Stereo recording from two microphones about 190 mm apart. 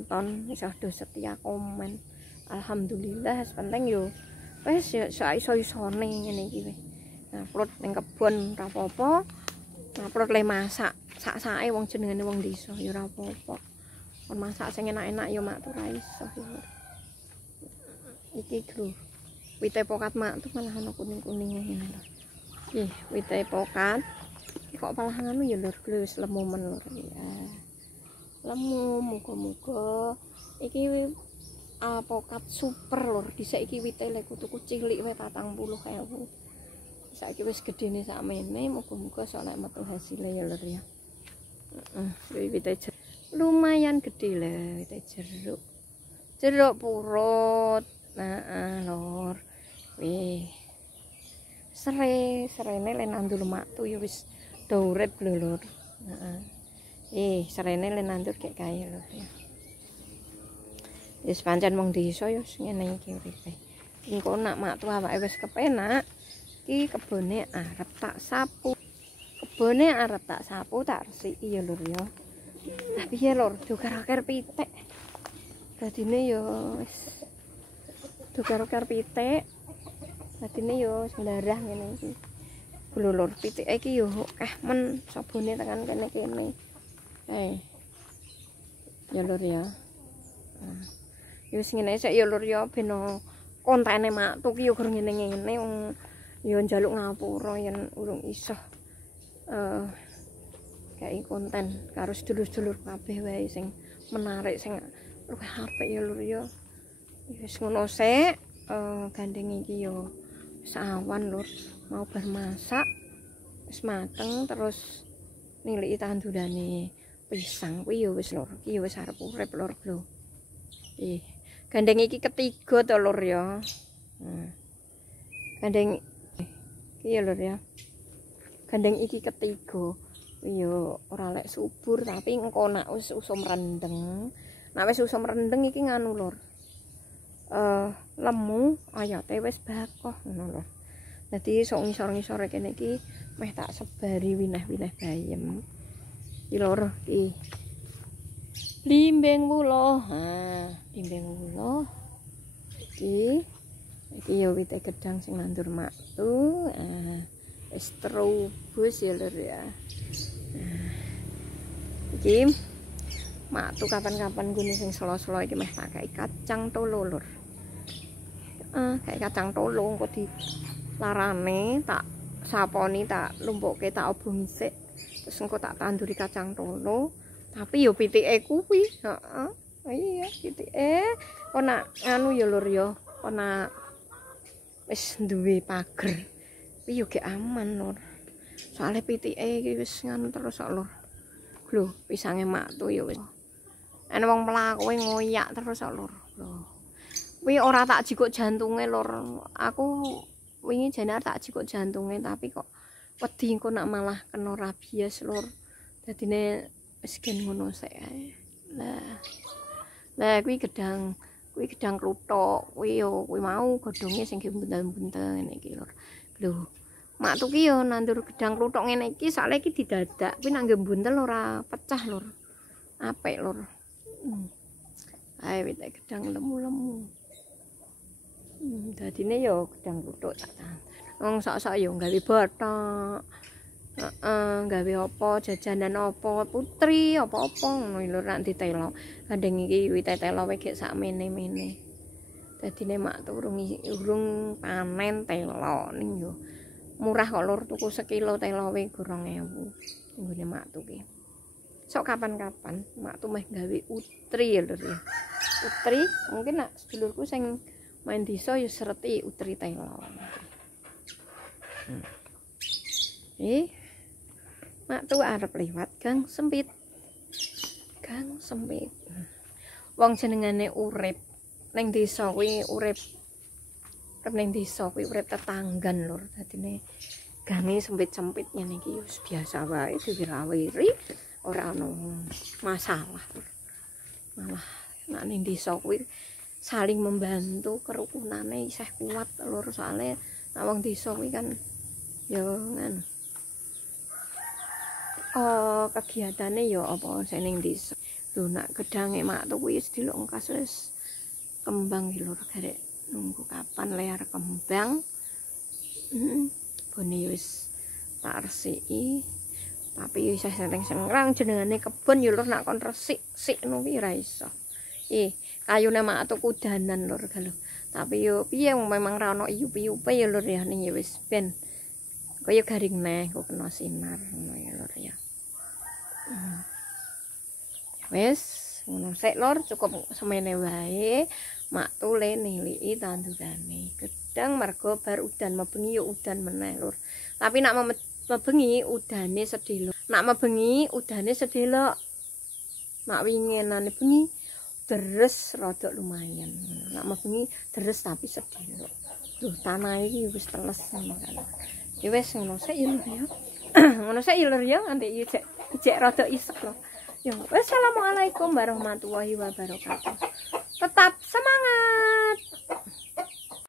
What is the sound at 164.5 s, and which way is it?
Speech, 15° left (ahead or behind).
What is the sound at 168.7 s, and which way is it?
Speech, 5° right (ahead or behind).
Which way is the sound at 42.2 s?
10° left (ahead or behind).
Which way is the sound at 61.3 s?
5° right (ahead or behind).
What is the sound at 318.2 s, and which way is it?
Speech, centre (ahead or behind).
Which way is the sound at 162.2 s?
Centre (ahead or behind).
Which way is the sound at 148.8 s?
30° left (ahead or behind).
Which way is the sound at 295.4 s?
5° left (ahead or behind).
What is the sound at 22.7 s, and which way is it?
Speech, centre (ahead or behind).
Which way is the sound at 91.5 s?
10° left (ahead or behind).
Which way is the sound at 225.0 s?
Centre (ahead or behind).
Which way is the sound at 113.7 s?
5° left (ahead or behind).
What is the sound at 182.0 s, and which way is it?
Speech, 5° left (ahead or behind).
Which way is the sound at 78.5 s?
10° left (ahead or behind).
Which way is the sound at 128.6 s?
15° left (ahead or behind).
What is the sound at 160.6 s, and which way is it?
Vehicle, centre (ahead or behind).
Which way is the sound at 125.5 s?
Centre (ahead or behind).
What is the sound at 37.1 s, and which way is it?
Speech, 25° left (ahead or behind).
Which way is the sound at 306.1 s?
Centre (ahead or behind).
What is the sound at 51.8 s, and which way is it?
Speech, centre (ahead or behind).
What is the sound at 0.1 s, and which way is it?
A woman's voice, 10° left (ahead or behind).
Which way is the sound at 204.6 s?
Centre (ahead or behind).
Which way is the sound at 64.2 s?
Centre (ahead or behind).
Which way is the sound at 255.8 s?
Centre (ahead or behind).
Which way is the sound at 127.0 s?
5° left (ahead or behind).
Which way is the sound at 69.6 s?
Centre (ahead or behind).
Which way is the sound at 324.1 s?
15° right (ahead or behind).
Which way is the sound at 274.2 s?
Centre (ahead or behind).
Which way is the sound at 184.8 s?
Centre (ahead or behind).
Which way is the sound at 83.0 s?
Centre (ahead or behind).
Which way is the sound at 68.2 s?
5° left (ahead or behind).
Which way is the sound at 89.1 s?
25° left (ahead or behind).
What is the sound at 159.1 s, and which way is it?
Speech, 20° left (ahead or behind).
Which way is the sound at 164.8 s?
Centre (ahead or behind).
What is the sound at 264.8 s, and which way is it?
A woman's voice, centre (ahead or behind).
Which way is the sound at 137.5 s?
10° left (ahead or behind).